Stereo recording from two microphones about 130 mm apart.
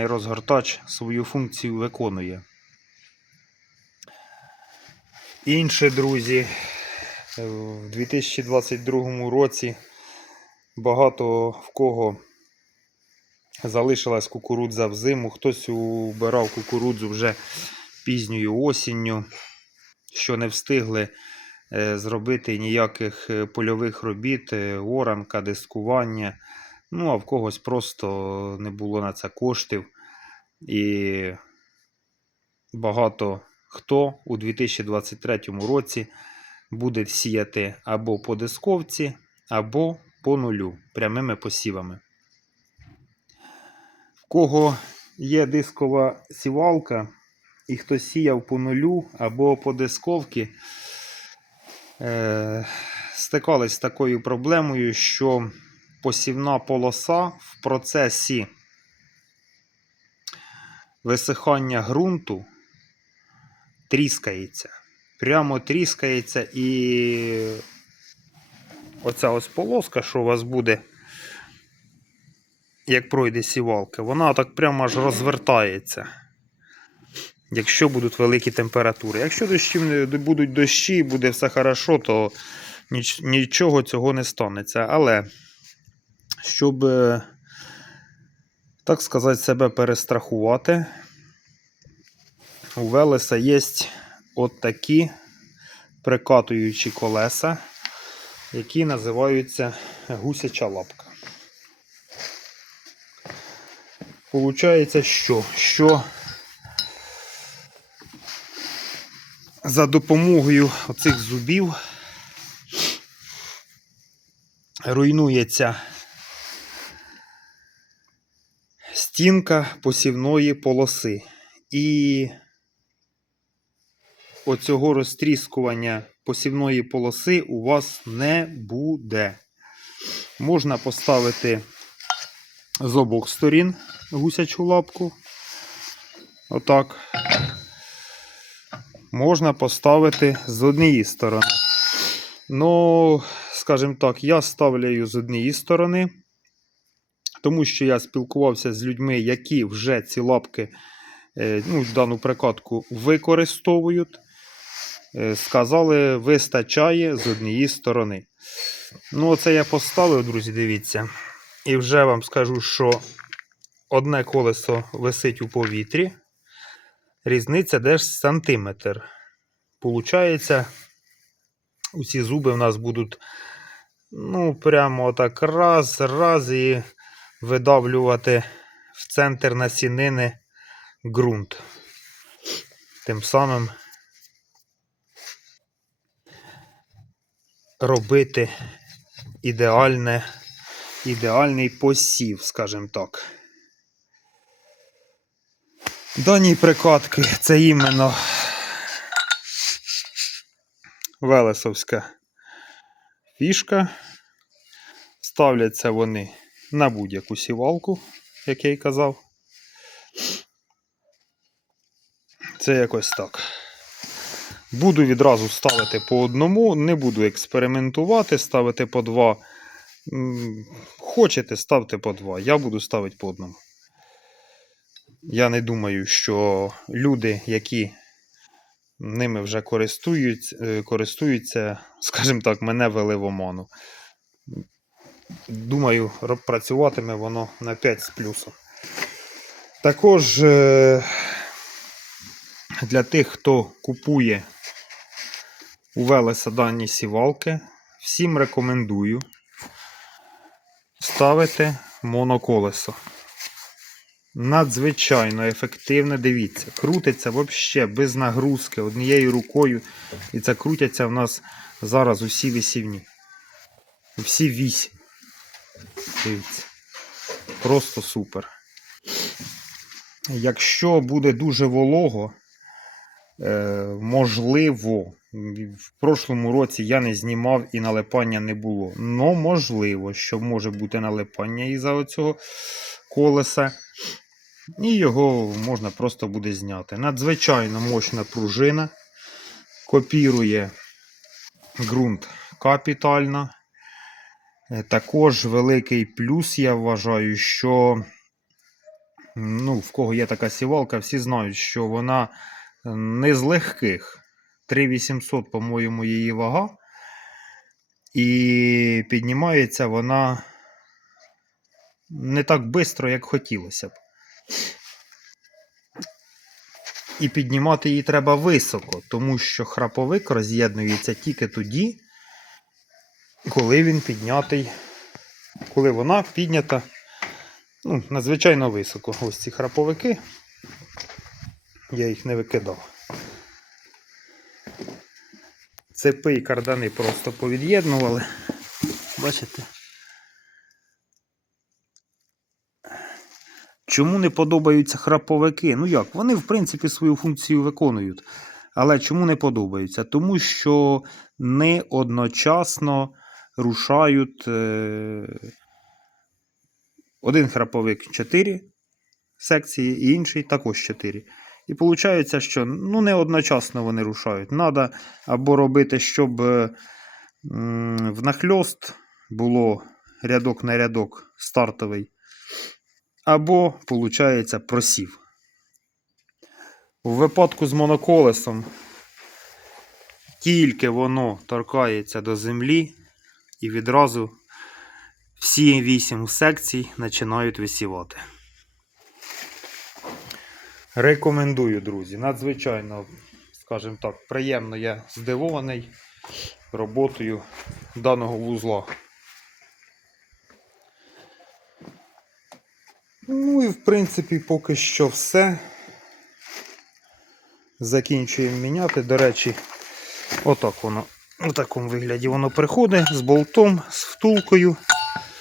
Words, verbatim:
Розгортач свою функцію виконує. Інше, друзі, в дві тисячі двадцять другому році багато в кого залишилась кукурудза в зиму, хтось убирав кукурудзу вже пізньою осінню, що не встигли зробити ніяких польових робіт, оранка, дискування. Ну, а в когось просто не було на це коштів. І багато хто у дві тисячі двадцять третьому році буде сіяти або по дисковці, або по нулю, прямими посівами. В кого є дискова сівалка, і хто сіяв по нулю або по дисковці, е стикались з такою проблемою, що посівна полоса в процесі висихання ґрунту тріскається. Прямо тріскається, і оця ось полоска, що у вас буде, як пройде сівалка, вона так прямо аж розвертається, якщо будуть великі температури. Якщо дощі, будуть дощі, буде все хорошо, то нічого цього не станеться. Але щоб, так сказати, себе перестрахувати, у Велеса є от такі прикатуючі колеса, які називаються гусяча лапка. Получається, що, що за допомогою оцих зубів руйнується стінка посівної полоси. І оцього розтріскування посівної полоси у вас не буде. Можна поставити з обох сторін гусячу лапку. Отак. Можна поставити з однієї сторони. Ну, скажімо так, я ставлю з однієї сторони, тому що я спілкувався з людьми, які вже ці лапки, ну, дану прикатку використовують. Сказали, вистачає з однієї сторони. Ну, оце я поставив, друзі, дивіться. І вже вам скажу, що одне колесо висить у повітрі. Різниця десь сантиметр. Получається, усі зуби в нас будуть, ну, прямо так раз, раз і видавлювати в центр насінини ґрунт. Тим самим робити ідеальне, ідеальний посів, скажімо так. Дані прикатки – це іменно велесовська фішка. Ставляться вони на будь-яку сівалку, як я й казав. Це якось так. Буду відразу ставити по одному, не буду експериментувати, ставити по два. Хочете, ставте по два. Я буду ставити по одному. Я не думаю, що люди, які ними вже користуються, користуються, скажімо так, мене ввели в оману. Думаю, працюватиме воно на п'ять з плюсом. Також для тих, хто купує у Велеса дані сівалки, всім рекомендую ставити моноколесо. Надзвичайно ефективне, дивіться, крутиться взагалі без нагрузки, однією рукою. І це крутяться в нас зараз усі висівні. Всі вісім. Дивіться. Просто супер. Якщо буде дуже волого, можливо, в прошлому році я не знімав і налипання не було. Но можливо, що може бути налипання із-за оцього колеса. І його можна просто буде зняти. Надзвичайно мощна пружина. Копірує ґрунт капітально. Також великий плюс, я вважаю, що ну, в кого є така сівалка, всі знають, що вона не з легких. три тисячі вісімсот, по-моєму, її вага. І піднімається вона не так швидко, як хотілося б. І піднімати її треба високо, тому що храповик роз'єднується тільки тоді, коли він піднятий, коли вона піднята ну, надзвичайно високо. Ось ці храповики, я їх не викидав. Цепи і кардани просто повід'єднували. Бачите? Чому не подобаються храповики? Ну як, вони в принципі свою функцію виконують. Але чому не подобаються? Тому що не одночасно рушають е... один храповик чотири секції і інший також чотири. І виходить, що ну, не одночасно вони рушають. Треба або робити, щоб е... внахльост було рядок на рядок стартовий. Або, виходить, просів. У випадку з моноколесом тільки воно торкається до землі і відразу всі вісім секцій починають висівати. Рекомендую, друзі. Надзвичайно, скажімо так, приємно я здивований роботою даного вузла. Ну і в принципі поки що все. Закінчуємо міняти. До речі, отак воно, у такому вигляді воно приходить з болтом, з втулкою.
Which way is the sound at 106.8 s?
30° right (ahead or behind).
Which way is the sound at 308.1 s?
65° right (ahead or behind).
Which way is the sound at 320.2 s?
25° right (ahead or behind).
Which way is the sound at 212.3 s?
5° right (ahead or behind).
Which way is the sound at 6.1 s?
65° right (ahead or behind).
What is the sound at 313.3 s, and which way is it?
Speech, 20° right (ahead or behind).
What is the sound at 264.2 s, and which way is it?
Speech, 10° right (ahead or behind).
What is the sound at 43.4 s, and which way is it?
Sigh, 55° right (ahead or behind).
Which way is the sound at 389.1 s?
90° right.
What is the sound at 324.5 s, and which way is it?
Speech, 25° right (ahead or behind).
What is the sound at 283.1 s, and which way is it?
Speech, 5° left (ahead or behind).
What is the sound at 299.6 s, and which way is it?
Speech, 40° right (ahead or behind).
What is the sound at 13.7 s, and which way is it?
Speech, 50° right (ahead or behind).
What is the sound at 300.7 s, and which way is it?
Speech, 50° right (ahead or behind).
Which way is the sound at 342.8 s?
20° right (ahead or behind).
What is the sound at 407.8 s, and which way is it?
Speech, 25° right (ahead or behind).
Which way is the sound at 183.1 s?
10° right (ahead or behind).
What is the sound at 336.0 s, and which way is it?
Speech, 20° right (ahead or behind).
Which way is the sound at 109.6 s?
10° right (ahead or behind).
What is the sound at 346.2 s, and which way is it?
Speech, 35° right (ahead or behind).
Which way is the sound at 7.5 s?
25° right (ahead or behind).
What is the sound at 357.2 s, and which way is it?
Speech, 30° right (ahead or behind).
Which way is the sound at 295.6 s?
60° right (ahead or behind).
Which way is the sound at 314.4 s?
45° right (ahead or behind).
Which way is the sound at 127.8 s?
50° right (ahead or behind).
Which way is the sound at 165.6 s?
5° right (ahead or behind).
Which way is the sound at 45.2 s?
40° right (ahead or behind).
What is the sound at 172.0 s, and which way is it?
Speech, 10° right (ahead or behind).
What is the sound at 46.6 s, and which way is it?
Speech, 75° right (ahead or behind).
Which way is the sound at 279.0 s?
30° right (ahead or behind).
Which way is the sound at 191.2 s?
15° right (ahead or behind).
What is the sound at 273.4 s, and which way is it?
Speech, 20° right (ahead or behind).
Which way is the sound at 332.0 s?
45° right (ahead or behind).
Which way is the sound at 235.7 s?
45° right (ahead or behind).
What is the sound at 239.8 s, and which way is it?
Speech, 35° right (ahead or behind).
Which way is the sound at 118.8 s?
10° right (ahead or behind).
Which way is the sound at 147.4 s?
10° right (ahead or behind).